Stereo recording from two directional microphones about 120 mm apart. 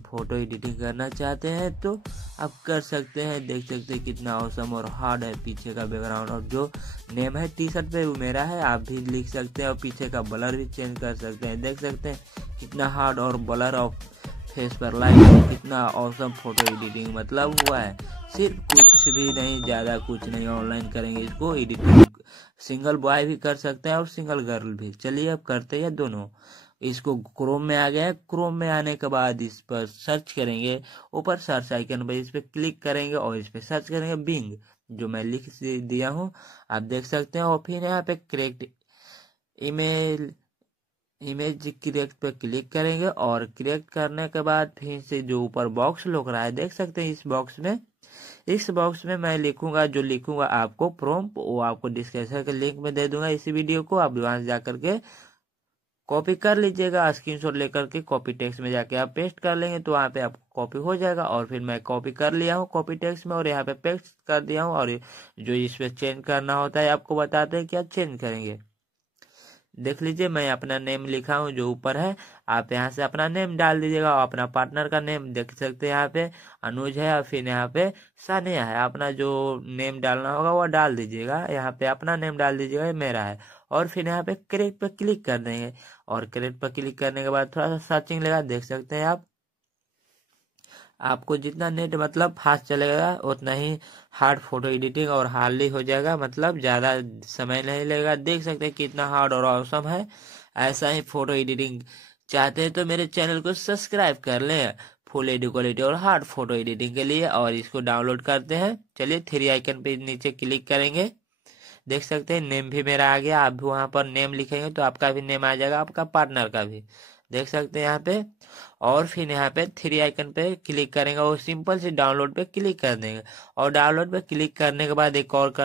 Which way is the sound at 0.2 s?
30° right (ahead or behind).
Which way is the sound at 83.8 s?
15° right (ahead or behind).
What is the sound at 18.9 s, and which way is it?
Speech, 30° right (ahead or behind).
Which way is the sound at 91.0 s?
35° right (ahead or behind).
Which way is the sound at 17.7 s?
30° right (ahead or behind).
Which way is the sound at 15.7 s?
30° right (ahead or behind).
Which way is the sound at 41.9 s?
25° right (ahead or behind).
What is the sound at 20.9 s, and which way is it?
Speech, 35° right (ahead or behind).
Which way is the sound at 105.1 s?
30° right (ahead or behind).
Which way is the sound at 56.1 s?
25° right (ahead or behind).